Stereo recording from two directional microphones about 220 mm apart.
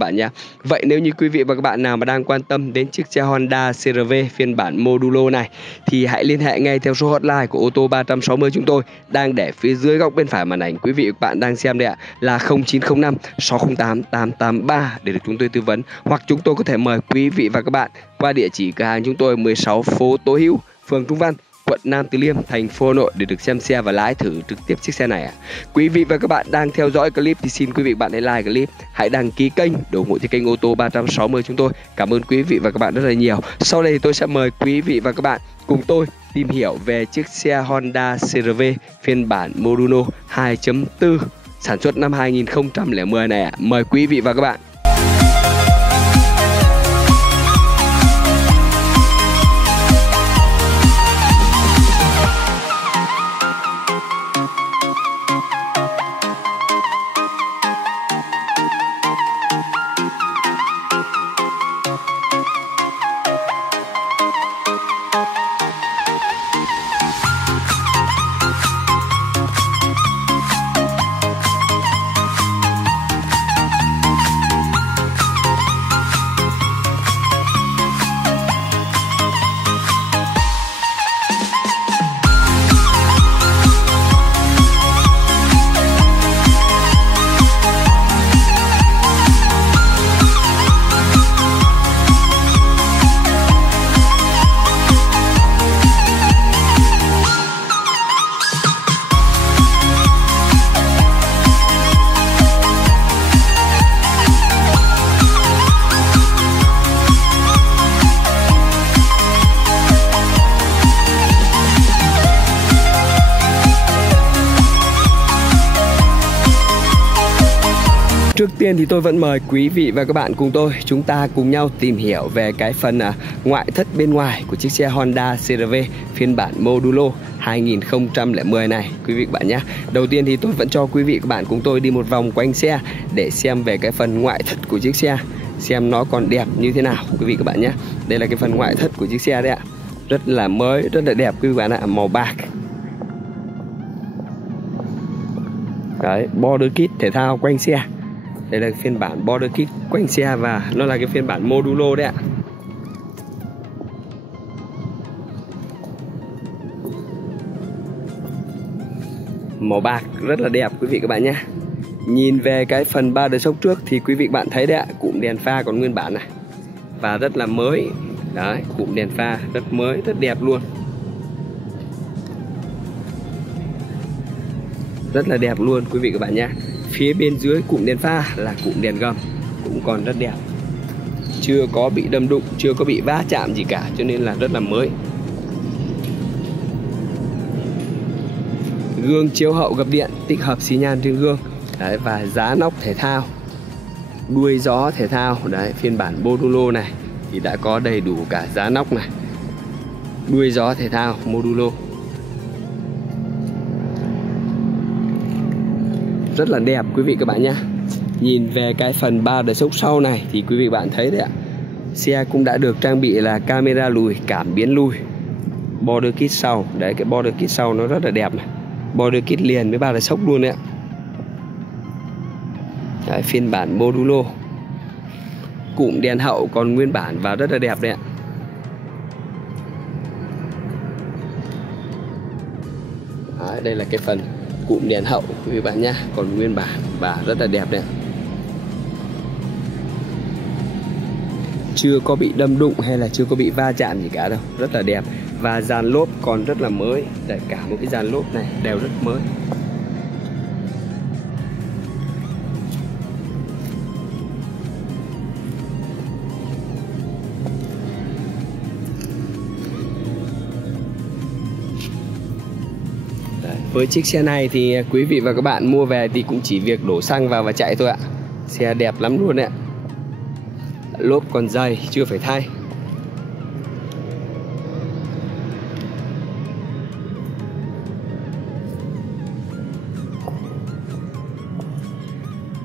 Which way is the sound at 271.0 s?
5° right (ahead or behind).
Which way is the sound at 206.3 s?
15° left (ahead or behind).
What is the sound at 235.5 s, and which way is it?
Speech, 20° left (ahead or behind).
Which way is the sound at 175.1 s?
5° left (ahead or behind).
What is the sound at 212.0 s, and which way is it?
Speech, 15° left (ahead or behind).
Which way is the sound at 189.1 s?
5° right (ahead or behind).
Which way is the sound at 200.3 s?
5° right (ahead or behind).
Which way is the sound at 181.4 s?
5° left (ahead or behind).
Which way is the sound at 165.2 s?
5° left (ahead or behind).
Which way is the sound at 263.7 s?
5° left (ahead or behind).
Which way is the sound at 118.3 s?
10° left (ahead or behind).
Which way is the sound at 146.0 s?
5° left (ahead or behind).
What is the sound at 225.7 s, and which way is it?
Speech, 5° left (ahead or behind).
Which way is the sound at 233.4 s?
15° left (ahead or behind).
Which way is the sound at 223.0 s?
5° left (ahead or behind).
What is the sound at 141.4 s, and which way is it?
Speech, 5° left (ahead or behind).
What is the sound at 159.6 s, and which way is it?
Speech, centre (ahead or behind).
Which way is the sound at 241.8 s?
20° left (ahead or behind).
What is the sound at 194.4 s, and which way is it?
Speech, 10° right (ahead or behind).